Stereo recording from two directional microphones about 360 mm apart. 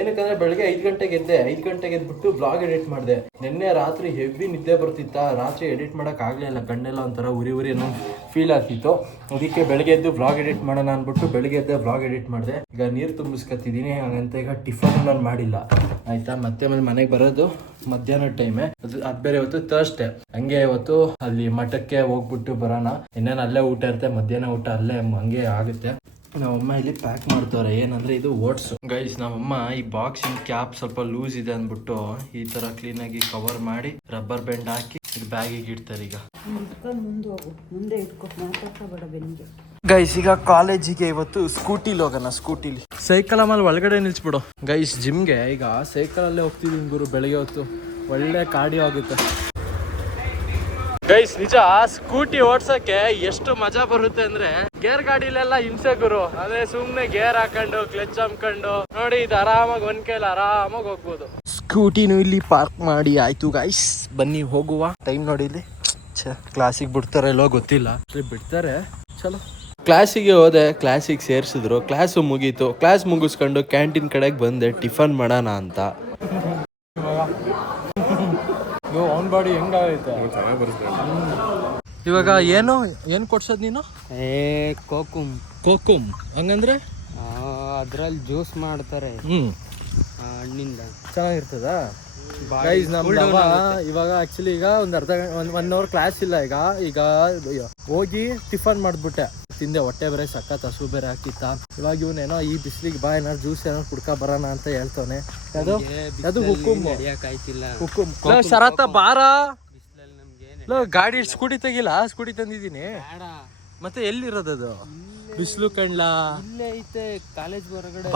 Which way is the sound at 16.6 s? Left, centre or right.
Right.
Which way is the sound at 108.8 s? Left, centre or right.
Centre.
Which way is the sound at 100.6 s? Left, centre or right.
Left.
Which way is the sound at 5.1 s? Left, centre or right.
Centre.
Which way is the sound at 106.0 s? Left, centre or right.
Centre.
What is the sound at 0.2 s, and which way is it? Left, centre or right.
Speech, centre.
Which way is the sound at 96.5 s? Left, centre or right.
Left.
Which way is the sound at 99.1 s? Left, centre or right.
Centre.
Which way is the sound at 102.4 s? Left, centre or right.
Centre.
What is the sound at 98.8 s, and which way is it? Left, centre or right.
Speech, left.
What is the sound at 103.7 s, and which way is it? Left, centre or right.
Speech, left.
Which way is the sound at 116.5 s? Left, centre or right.
Centre.